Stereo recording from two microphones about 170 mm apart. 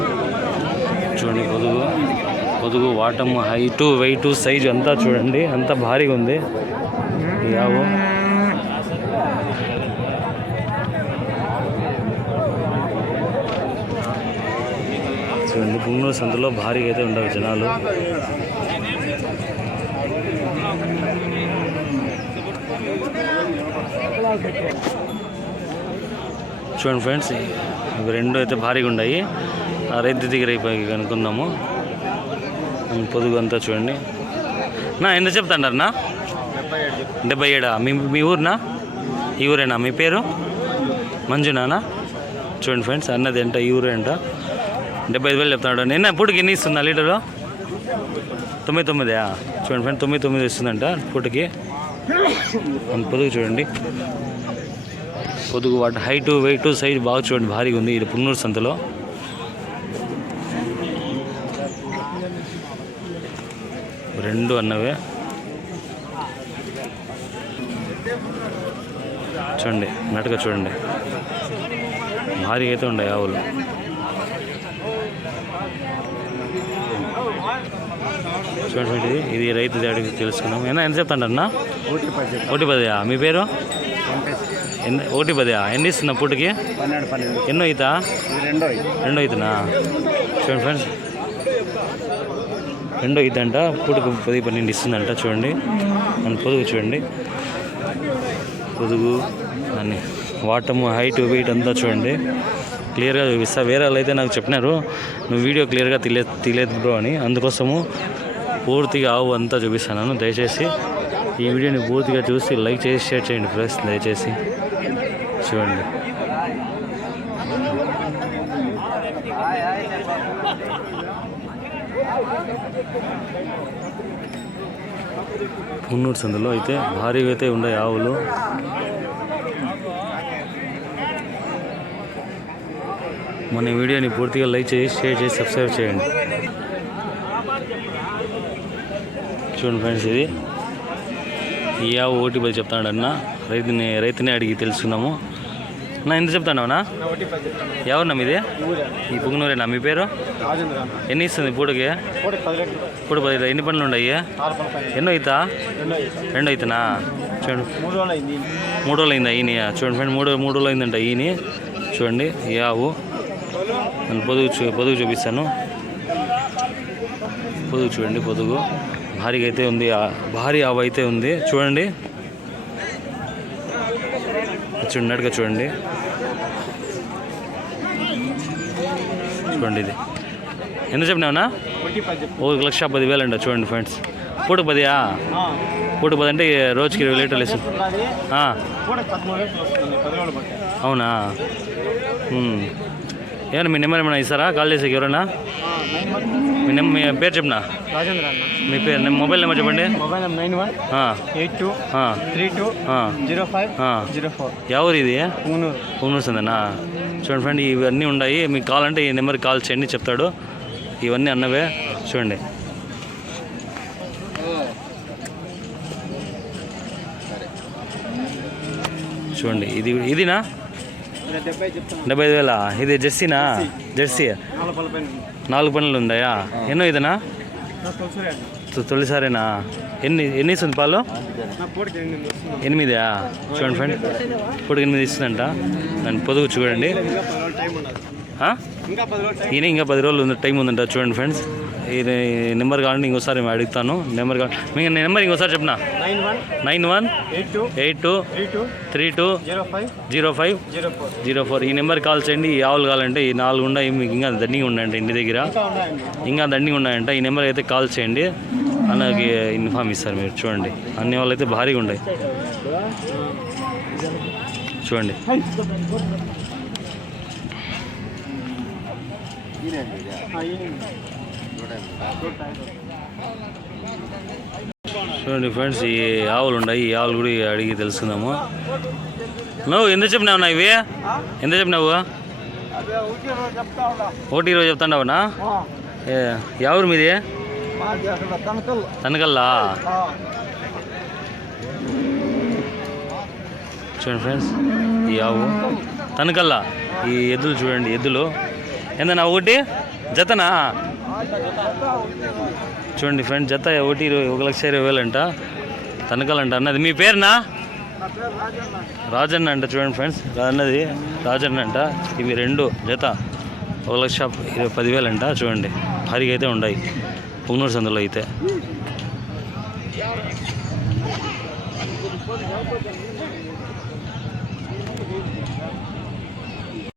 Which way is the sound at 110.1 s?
5° right (ahead or behind).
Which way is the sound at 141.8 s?
5° left (ahead or behind).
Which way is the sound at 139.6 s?
Centre (ahead or behind).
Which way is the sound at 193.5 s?
5° right (ahead or behind).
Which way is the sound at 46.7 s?
5° right (ahead or behind).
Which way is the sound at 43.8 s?
15° left (ahead or behind).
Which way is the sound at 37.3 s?
5° right (ahead or behind).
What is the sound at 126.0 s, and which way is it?
A man's voice, 15° left (ahead or behind).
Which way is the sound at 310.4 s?
5° left (ahead or behind).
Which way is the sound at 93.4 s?
15° right (ahead or behind).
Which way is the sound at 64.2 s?
Centre (ahead or behind).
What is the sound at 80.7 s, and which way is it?
Speech, 15° right (ahead or behind).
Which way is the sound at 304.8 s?
Centre (ahead or behind).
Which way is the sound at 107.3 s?
15° right (ahead or behind).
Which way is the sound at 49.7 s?
Centre (ahead or behind).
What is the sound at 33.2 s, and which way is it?
A man's voice, 5° right (ahead or behind).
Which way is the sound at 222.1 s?
10° right (ahead or behind).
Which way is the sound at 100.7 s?
15° right (ahead or behind).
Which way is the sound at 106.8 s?
10° left (ahead or behind).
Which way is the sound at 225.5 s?
Centre (ahead or behind).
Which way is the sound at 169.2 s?
10° right (ahead or behind).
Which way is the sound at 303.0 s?
15° right (ahead or behind).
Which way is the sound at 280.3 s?
Centre (ahead or behind).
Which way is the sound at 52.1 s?
90° right.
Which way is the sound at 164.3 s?
Centre (ahead or behind).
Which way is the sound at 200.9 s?
Centre (ahead or behind).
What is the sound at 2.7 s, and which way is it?
Speech, 5° right (ahead or behind).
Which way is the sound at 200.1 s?
15° left (ahead or behind).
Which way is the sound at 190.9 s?
5° right (ahead or behind).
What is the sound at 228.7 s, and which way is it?
A man's voice, 15° right (ahead or behind).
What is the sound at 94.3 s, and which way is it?
Speech, centre (ahead or behind).